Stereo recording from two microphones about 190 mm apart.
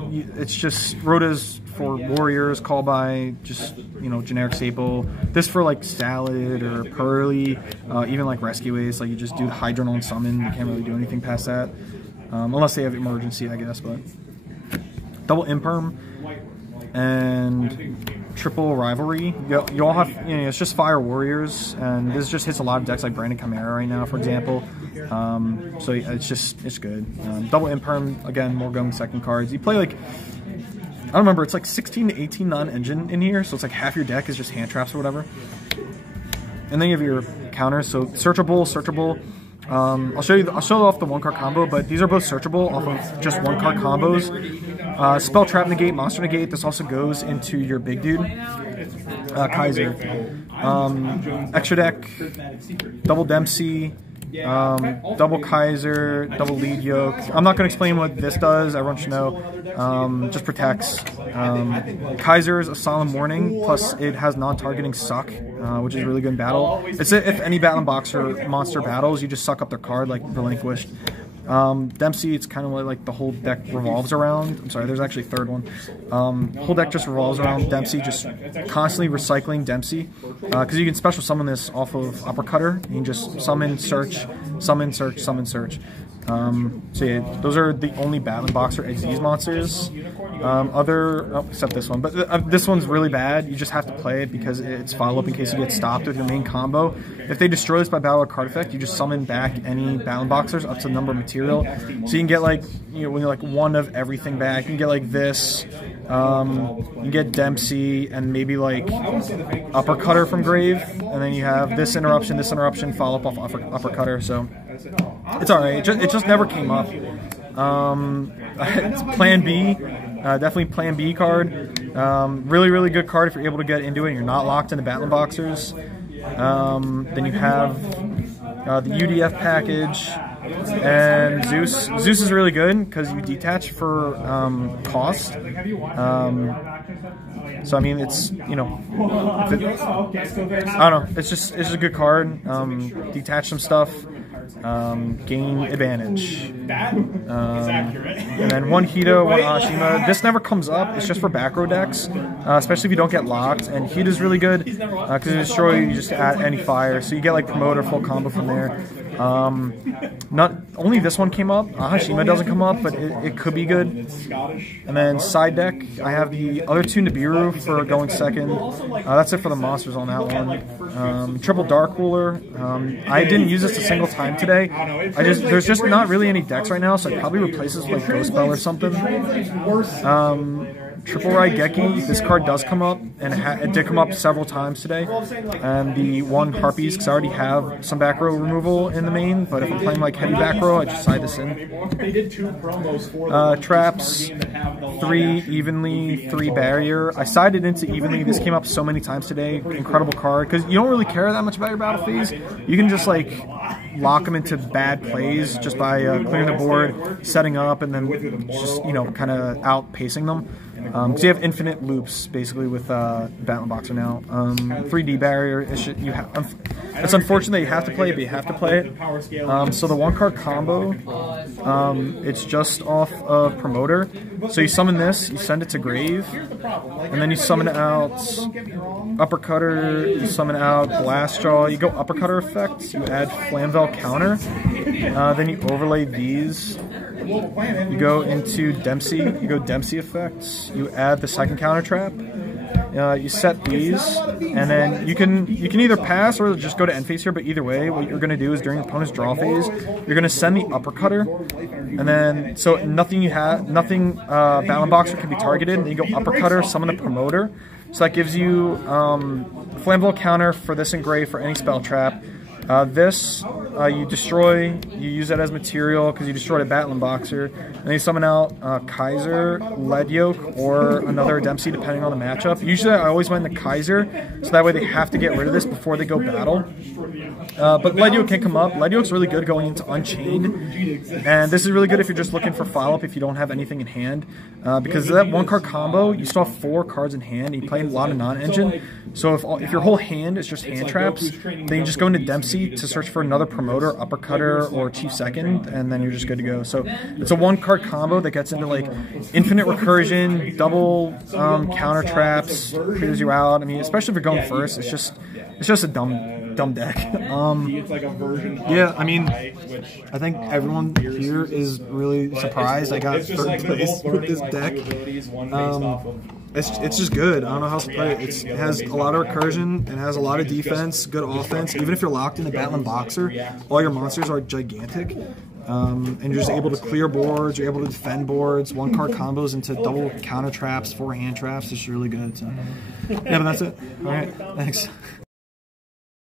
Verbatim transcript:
It's just rotas for warriors, call by, just, you know, generic staple. This for like salad or pearly, uh, even like rescue ways, like you just do the Hydron on summon. You can't really do anything past that, um, unless they have emergency, I guess. But double imperm and triple rivalry. You, you all have, you know, it's just fire warriors, and this just hits a lot of decks like Branded Chimera right now, for example. Um, so it's just, it's good. Um, double imperm, again, more going second cards. You play like, I don't remember, it's like sixteen to eighteen non-engine in here, so it's like half your deck is just hand traps or whatever. And then you have your counters, so searchable, searchable. Um, I'll show you. The, I'll show off the one card combo, but these are both searchable off of just one card combos. Uh, spell, trap, negate, monster negate. This also goes into your big dude, uh, Kaiser. Um, extra deck, double Dempsey, um, double Kaiser, double lead yoke. I'm not going to explain what this does. Everyone should know. Um, just protects. Um, Kaiser is a solemn warning, plus it has non-targeting suck, uh, which is really good in battle. It's if any Battling Boxer monster battles, you just suck up their card like Relinquished. Um, Dempsey, it's kind of like, like the whole deck revolves around. I'm sorry, there's actually a third one. Um, whole deck just revolves around Dempsey, just constantly recycling Dempsey. Because uh, you can special summon this off of Uppercutter. You can just summon, search, summon, search, summon, search. Um, so yeah, those are the only Battling Boxer X Ds monsters. Um, other, oh, except this one, but th uh, this one's really bad. You just have to play it because it's follow up in case you get stopped with your main combo. If they destroy this by battle or card effect, you just summon back any Battling Boxers up to the number of material. So you can get like, you know, when you're like one of everything back, you can get like this. Um, you can get Dempsey and maybe like Uppercutter from Grave, and then you have this interruption, this interruption, follow up off upper, Uppercutter. So it's alright. It just, it just never came up. Um, it's Plan B, uh, definitely Plan B card. Um, really, really good card if you're able to get into it and you're not locked into Battling Boxers. Um, then you have uh, the U D F package and Zeus. Zeus is really good because you detach for um, cost. Um, so I mean, it's, you know, it, I don't know. It's just it's just a good card. Um, detach some stuff. Um, gain advantage. Um, and then one Hito, one Ashima. This never comes up. It's just for back row decks, uh, especially if you don't get locked. And Hito's really good because uh, you destroy, you just add any fire. So you get like promote or full combo from there. Um, not only this one came up. Ahashima doesn't come up, but it, it could be good. And then side deck, I have the other two Nibiru for going second. Uh, that's it for the monsters on that one. Um, triple Dark Ruler. Um, I didn't use this a single time today. I just there's just not really any decks right now, so I'd probably replace this with like Ghost Spell or something. Um, Triple Raigeki, this card does come up, and it, ha it did come up several times today. And the one Harpies, because I already have some back row removal in the main, but if I'm playing like heavy back row, I just side this in. Uh, traps, three evenly, three barrier. I sided into evenly. This came up so many times today. Incredible card, because you don't really care that much about your battle phase. You can just like lock them into bad plays just by uh, clearing the board, setting up, and then just, you know, kind of outpacing them. Um, so you have infinite loops basically with uh, Battling Boxer now. Um, three D barrier. It should, you have, um, it's unfortunate that you have to play it, but you have to play it. Um, so the one card combo, um, it's just off of Promoter. So you summon this, you send it to Grave, and then you summon out Uppercutter, you summon out Blastjaw, you go Uppercutter effect, you add Flamvel counter, uh, then you overlay these. You go into Dempsey, you go Dempsey effects, you add the second counter trap, uh, you set these, and then you can you can either pass or just go to end phase here, but either way, what you're going to do is during the opponent's draw phase, you're going to send the Uppercutter, and then, so nothing you have, nothing uh, Battling Boxer can be targeted, and then you go Uppercutter, summon the Promoter, so that gives you um, Flamvel counter for this engrave for any spell trap. Uh, this, uh, you destroy, you use that as material because you destroyed a Battling Boxer. And then you summon out uh, Kaiser, Lead Yoke, or another Dempsey depending on the matchup. Usually I always win the Kaiser, so that way they have to get rid of this before they go battle. Uh, but Lead Yoke can come up. Lead Yoke's really good going into Unchained. And this is really good if you're just looking for follow-up if you don't have anything in hand. Uh, because of that one-card combo, you still have four cards in hand, and you play a lot of non-engine. So if, if your whole hand is just hand traps, then you just go into Dempsey to search for another Promoter, Uppercutter, or Chief Second, and then you're just good to go. So it's a one-card combo that gets into like infinite recursion, double um, counter traps, clears you out. I mean, especially if you're going first, it's just it's just a dumb dumb deck. Um, yeah, I mean, I think everyone here is really surprised I got third place with this deck. Um, It's, it's just good. I don't know how else to play it. It's, it has a lot of recursion. It has a lot of defense, good offense. Even if you're locked in the Battling Boxer, all your monsters are gigantic. Um, and you're just able to clear boards, you're able to defend boards, one card combos into double counter traps, four hand traps. It's really good. So. Yeah, but that's it. All right, thanks.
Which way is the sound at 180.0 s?
10° left (ahead or behind).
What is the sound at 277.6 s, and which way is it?
Speech, 5° left (ahead or behind).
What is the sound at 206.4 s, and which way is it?
Speech, 15° left (ahead or behind).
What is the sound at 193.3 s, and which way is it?
Speech, 5° left (ahead or behind).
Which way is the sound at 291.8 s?
5° left (ahead or behind).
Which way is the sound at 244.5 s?
10° left (ahead or behind).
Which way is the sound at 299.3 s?
10° left (ahead or behind).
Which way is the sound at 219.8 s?
10° left (ahead or behind).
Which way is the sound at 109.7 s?
10° left (ahead or behind).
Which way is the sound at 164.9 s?
Centre (ahead or behind).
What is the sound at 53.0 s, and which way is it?
Speech, 5° left (ahead or behind).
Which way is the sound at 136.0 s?
10° left (ahead or behind).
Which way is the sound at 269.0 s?
5° left (ahead or behind).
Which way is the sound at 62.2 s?
5° left (ahead or behind).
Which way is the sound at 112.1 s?
5° left (ahead or behind).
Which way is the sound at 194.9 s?
10° left (ahead or behind).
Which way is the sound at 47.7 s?
Centre (ahead or behind).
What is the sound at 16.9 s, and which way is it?
Speech, 5° left (ahead or behind).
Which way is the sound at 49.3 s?
10° left (ahead or behind).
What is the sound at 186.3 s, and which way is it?
Speech, 10° left (ahead or behind).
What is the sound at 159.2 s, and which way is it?
Speech, 10° left (ahead or behind).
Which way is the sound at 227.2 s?
5° left (ahead or behind).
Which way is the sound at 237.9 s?
5° left (ahead or behind).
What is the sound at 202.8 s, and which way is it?
A man's voice, 10° left (ahead or behind).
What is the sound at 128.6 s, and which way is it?
Speech, 5° left (ahead or behind).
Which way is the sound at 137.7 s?
5° left (ahead or behind).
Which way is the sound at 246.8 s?
5° left (ahead or behind).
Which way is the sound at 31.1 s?
10° left (ahead or behind).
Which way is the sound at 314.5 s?
5° right (ahead or behind).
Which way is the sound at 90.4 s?
5° left (ahead or behind).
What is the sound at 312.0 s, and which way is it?
A man's voice, 5° left (ahead or behind).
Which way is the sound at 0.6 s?
10° left (ahead or behind).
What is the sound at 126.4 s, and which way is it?
Speech, 5° left (ahead or behind).